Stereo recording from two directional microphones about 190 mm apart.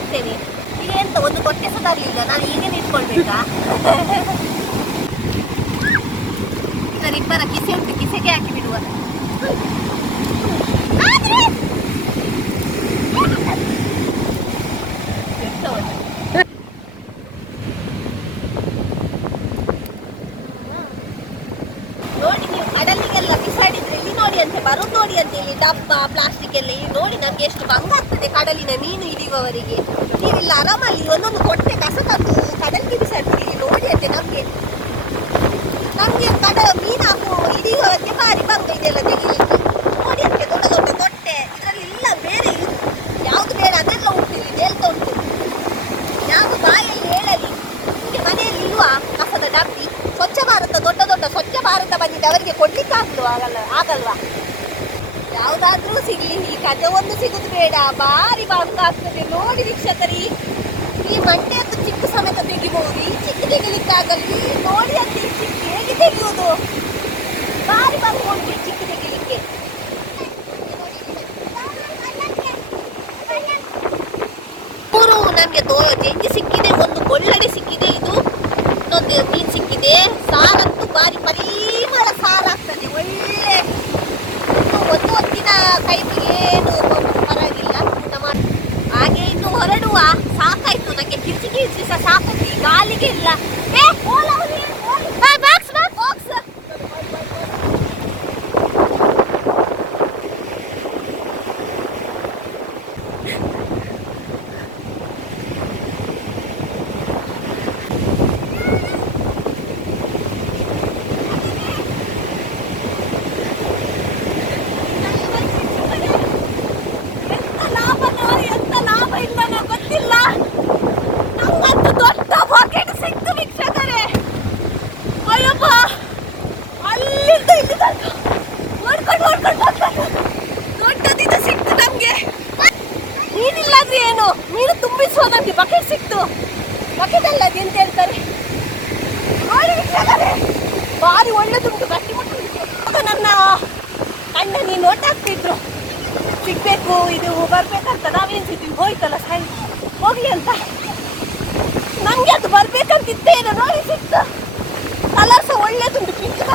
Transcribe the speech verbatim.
ಈಗ ಎಂತ ಒಂದು ಕೊಟ್ಟೆ ಸಹ ತರಲಿಲ್ಲ, ನಾನು ಹೀಗೆ ನಿಂತ್ಕೊಳ್ಬೇಕಾ? ಇವರಿಬ್ಬರ ಕಿಸೆ ಉಂಟು, ಕಿಸೆಗೆ ಹಾಕಿ ಬಿಡುವ. ನೋಡಿ ನೀವು ಕಡಲಿಗೆಲ್ಲ ಬಿಸಾಡಿದ್ರೆ ಇಲ್ಲಿ ನೋಡಿ ಅಂತೆ ಬರೋದು ನೋಡಿ ಅಂತ ಇಲ್ಲಿ ಡಬ್ಬ ಪ್ಲಾಸ್ಟಿಕ್ ಎಲ್ಲ ಇಲ್ಲಿ ನೋಡಿ ನಮ್ಗೆ ಎಷ್ಟು ಭಂಗ ಆಗ್ತದೆ ಕಡಲಿನ ಮೀನು ಹಿಡಿಯುವವರಿಗೆ. ನೀವಿಲ್ಲ ಆರಾಮಲ್ಲಿ ಒಂದೊಂದು ಕೊಟ್ಟೆ ಕಸ ತಂದು ಕಡಲಿಗೆ ಬಿಸಾಡ್ತೀರಿ ಇಲ್ಲಿ ನೋಡಿ ಅಂತೆ. ನಮ್ಗೆ ನಮ್ಗೆ ಕಡ ಮೀನು ಹಾಕುವ ಹಿಡಿಯುವವರಿಗೆ ಭಾರಿ ಭಂಗ ಇದೆಲ್ಲ ತೆಗಿಲಿಕ್ಕೆ. ನೋಡಿ ಅಂತೆ ದೊಡ್ಡ ದೊಡ್ಡ ಕೊಟ್ಟೆ, ಇದರಲ್ಲಿ ಇಲ್ಲ ಬೇರೆ ಯಾವ್ದು ಬೇಡ ಅದೆಲ್ಲ ಉಂಟು ಇಲ್ಲಿ ತೇಲ್ತಾ ಉಂಟು. ಯಾವುದು ಬಾಯಲ್ಲಿ ಹೇಳಲಿ. ನಿಮಗೆ ಮನೆಯಲ್ಲಿ ಇಲ್ವಾ ಕಸದ ಡಬ್ಬಿ? ಸ್ವಚ್ಛ ಭಾರತ ದೊಡ್ಡ ದೊಡ್ಡ ಸ್ವಚ್ಛ ಭಾರತ ಬಂದಿದೆ, ಅವರಿಗೆ ಕೊಡ್ಲಿಕ್ಕೆ ಆಗ್ಲು ಆಗಲ್ಲ ಆಗಲ್ವಾ? ಯಾವ್ದಾದ್ರೂ ಸಿಗ್ಲಿ, ಈ ಕಜ ಒಂದು ಸಿಗುದು ಬೇಡ, ಭಾರಿ ಭಂಗ ಆಗ್ತದೆ. ನೋಡಿ ವೀಕ್ಷಕರಿ, ಈ ಮಂಡ್ಯದ್ದು ಚಿಕ್ಕ ಸಮೇತ ತೆಗಿಬಹುದು, ಈ ಚಿಕ್ಕ ತೆಗಿಲಿಕ್ಕೆ ಆಗಲ್ಲ. ಈ ನೋಡಿ ಅಂತ ಈ ಚಿಕ್ಕ ಹೇಗೆ ತೆಗೆಯುವುದು? ಭಾರಿ ಭಂಗ ಉಂಟು ಚಿಕ್ಕ ತೆಗಿಲಿಕ್ಕೆ. ಮೂರು ನಮ್ಗೆ ತೋ ಜಂಜಿ ಸಿಕ್ಕಿದೆ, ಒಂದು ಗೊಳ್ಳಡೆ ಸಿಕ್ಕಿದೆ, ಇದು ಇನ್ನೊಂದು ಮೀನು ಸಿಕ್ಕಿದೆ. ಸಾರಂತೂ ಭಾರಿ ಪರಿಮಳ ಸಾರಾಗ್ತದೆ, ಒಳ್ಳೆ ಒಂದು ಹೊತ್ತಿನ ಕೈಪಿಗೆ ಏನು ಪರವಾಗಿಲ್ಲ ಊಟ ಮಾಡಿ. ಹಾಗೆ ಇನ್ನು ಹೊರಡುವ, ಸಾಕಾಯ್ತು ನನಗೆ, ಕಿರ್ಚಿ ಕಿರ್ಚಿ ಸಹ ಸಾಕಾಯ್ತು, ಈ ಗಾಲಿಗೆ ಇಲ್ಲ. ಏನು ಮೀನು ತುಂಬಿಸುವ ನಮ್ಗೆ ಬಕೆಟ್ ಸಿಕ್ತು. ಬಕೆಟ್ ಅಲ್ಲ ಅದೆಂತ ಹೇಳ್ತಾರೆ ಭಾರಿ ಒಳ್ಳೆದುಂಟು, ಗಟ್ಟಿ ಮುಟ್ಟು. ನನ್ನ ಅಣ್ಣ ನೀನು ನೋಟ್ ಹಾಕ್ತಿದ್ರು ಸಿಗ್ಬೇಕು ಇದು ಬರ್ಬೇಕಂತ. ನಾವೇನ್ಸಿದ್ವಿ ಹೋಯ್ತಲ್ಲ ಸರಿ ಹೋಗ್ಲಿ ಅಂತ, ನಮ್ಗೆ ಅದು ಬರ್ಬೇಕಂತಿತ್ತೇನು ನೋಡಿ ಸಿಕ್ತು. ಕಲರ್ ಸಹ ಒಳ್ಳೇದುಂಟು, ಪಿಂಕ್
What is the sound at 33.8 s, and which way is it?
Speech, 15° left (ahead or behind).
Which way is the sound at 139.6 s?
15° left (ahead or behind).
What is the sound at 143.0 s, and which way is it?
Speech, 10° left (ahead or behind).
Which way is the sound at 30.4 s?
15° left (ahead or behind).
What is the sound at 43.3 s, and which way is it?
Boat, 20° left (ahead or behind).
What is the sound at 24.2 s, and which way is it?
Speech, 30° left (ahead or behind).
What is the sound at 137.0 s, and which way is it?
Speech, 20° left (ahead or behind).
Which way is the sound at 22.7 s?
30° left (ahead or behind).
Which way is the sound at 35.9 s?
15° left (ahead or behind).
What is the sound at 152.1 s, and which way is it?
Speech, 5° left (ahead or behind).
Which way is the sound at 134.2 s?
5° left (ahead or behind).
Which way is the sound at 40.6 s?
30° left (ahead or behind).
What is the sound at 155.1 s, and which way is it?
Speech, 5° right (ahead or behind).